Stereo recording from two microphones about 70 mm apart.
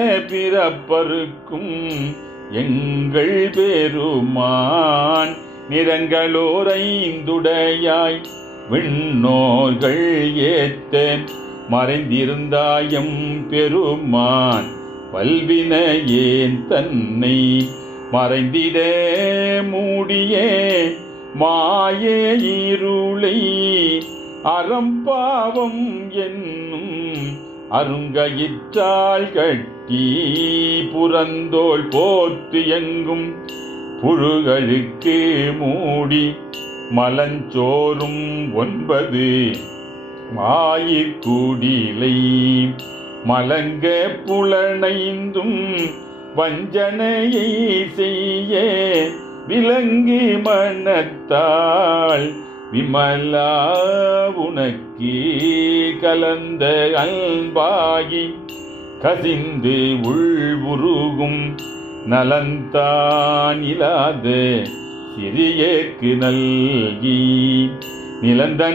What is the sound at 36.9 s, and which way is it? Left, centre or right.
Music, right.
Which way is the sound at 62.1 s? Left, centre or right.
Right.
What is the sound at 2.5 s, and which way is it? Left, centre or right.
Mantra, right.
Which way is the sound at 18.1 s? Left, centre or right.
Right.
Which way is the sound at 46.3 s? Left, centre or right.
Right.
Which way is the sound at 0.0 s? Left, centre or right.
Right.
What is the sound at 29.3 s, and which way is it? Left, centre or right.
Speech, right.